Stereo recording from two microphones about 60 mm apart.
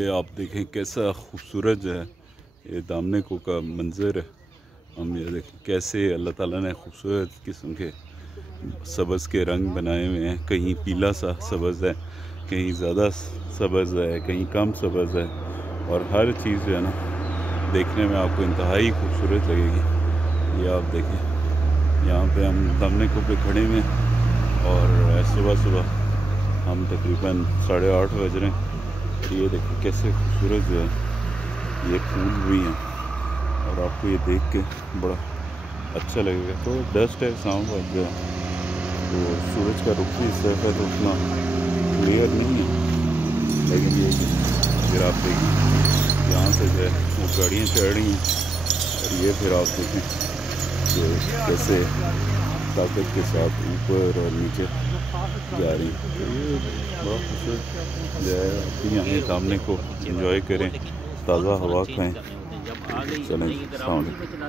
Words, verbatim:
आप देखें कैसा खूबसूरत जो है ये दामने को का मंज़र है। हम ये देखें कैसे अल्लाह ताला ने खूबसूरत किस्म के सब्ज़ के रंग बनाए हुए हैं। कहीं पीला सा सब्ज़ है, कहीं ज़्यादा सब्ज़ है, कहीं कम सब्ज़ है, और हर चीज़ जो है ना देखने में आपको इंतहाई खूबसूरत लगेगी। ये आप देखें, यहाँ पे हम दामने को पे खड़े हुए हैं और सुबह सुबह हम तकरीबन साढ़े आठ बज रहे हैं। ये देखिए कैसे खूबसूरत जो है ये फूल हुई हैं, और आपको ये देख के बड़ा अच्छा लगेगा। तो डस्ट है शाम वक्त जो है, तो सूरज का रुख भी इस तरफ है तो उतना क्लियर नहीं है, लेकिन ये फिर आप देखिए यहाँ से जो है वो गाड़ियाँ चढ़ रही हैं, और ये फिर आप देखें कि कैसे ताकत के साथ ऊपर और नीचे जा रही हैं। तो ये बड़ा खूबसूरत जो है, अपनी यहाँ सामने को एंजॉय करें, ताज़ा हवा खाएँ। चलें।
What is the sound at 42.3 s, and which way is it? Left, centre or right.
Speech, centre.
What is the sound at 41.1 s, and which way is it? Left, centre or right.
Vehicle, centre.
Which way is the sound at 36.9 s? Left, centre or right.
Centre.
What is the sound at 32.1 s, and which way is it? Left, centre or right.
Speech, centre.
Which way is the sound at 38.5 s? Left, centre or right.
Centre.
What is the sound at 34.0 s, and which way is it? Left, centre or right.
Speech, left.